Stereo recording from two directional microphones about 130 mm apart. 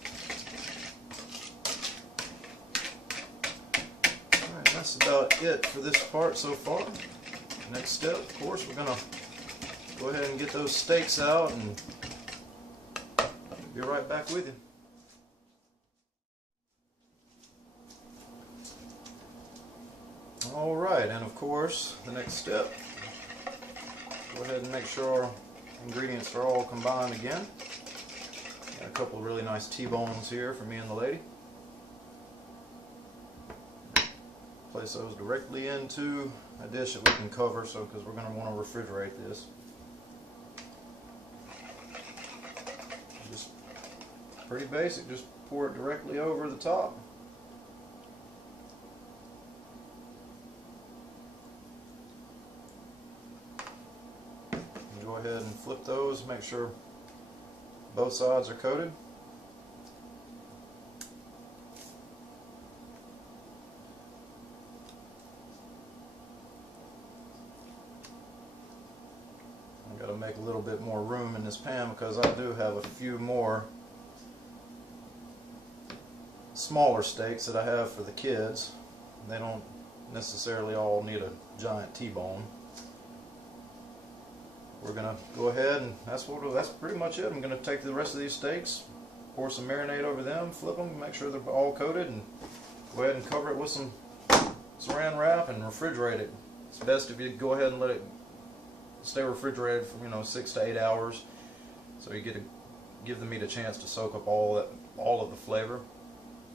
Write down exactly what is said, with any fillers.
Alright, that's about it for this part so far. Next step, of course, we're going to go ahead and get those steaks out and be right back with you. Alright, and of course, the next step, go ahead and make sure our ingredients are all combined again. Got a couple of really nice T-bones here for me and the lady. Place those directly into a dish that we can cover, so because we're going to want to refrigerate this. Just pretty basic, just pour it directly over the top. And go ahead and flip those, make sure both sides are coated. Got to make a little bit more room in this pan because I do have a few more smaller steaks that I have for the kids. They don't necessarily all need a giant T-bone. We're gonna go ahead and that's what that's pretty much it. I'm gonna take the rest of these steaks, pour some marinade over them, flip them, make sure they're all coated, and go ahead and cover it with some saran wrap and refrigerate it. It's best if you go ahead and let it stay refrigerated for, you know, six to eight hours, so you get to give the meat a chance to soak up all that, all of the flavor.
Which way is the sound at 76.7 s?
25° right (ahead or behind).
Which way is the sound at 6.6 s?
5° right (ahead or behind).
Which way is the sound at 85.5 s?
25° right (ahead or behind).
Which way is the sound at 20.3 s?
20° right (ahead or behind).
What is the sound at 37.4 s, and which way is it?
Speech, 20° right (ahead or behind).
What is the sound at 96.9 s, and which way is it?
Speech, 15° right (ahead or behind).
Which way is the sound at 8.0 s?
15° right (ahead or behind).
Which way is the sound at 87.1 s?
10° right (ahead or behind).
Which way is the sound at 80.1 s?
25° right (ahead or behind).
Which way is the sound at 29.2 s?
15° right (ahead or behind).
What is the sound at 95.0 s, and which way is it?
Speech, 15° right (ahead or behind).